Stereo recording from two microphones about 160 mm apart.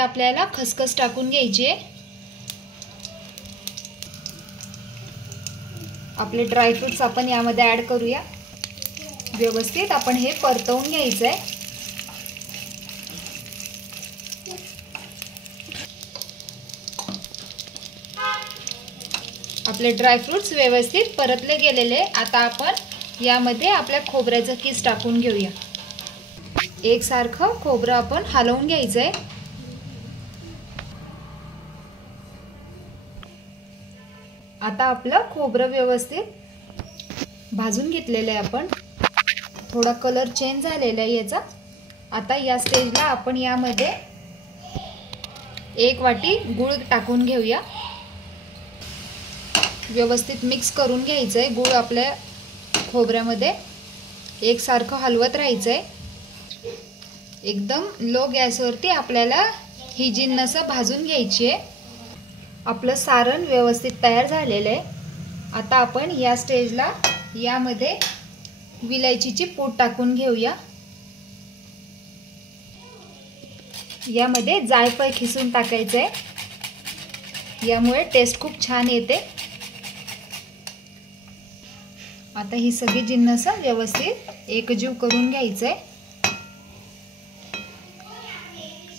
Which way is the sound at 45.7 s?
30° right (ahead or behind).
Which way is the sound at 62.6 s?
20° right (ahead or behind).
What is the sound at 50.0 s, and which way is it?
Speech, 30° right (ahead or behind).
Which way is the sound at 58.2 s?
30° right (ahead or behind).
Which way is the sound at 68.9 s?
35° right (ahead or behind).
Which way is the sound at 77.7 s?
25° right (ahead or behind).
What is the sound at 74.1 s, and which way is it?
Speech, 30° right (ahead or behind).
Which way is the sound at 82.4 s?
25° right (ahead or behind).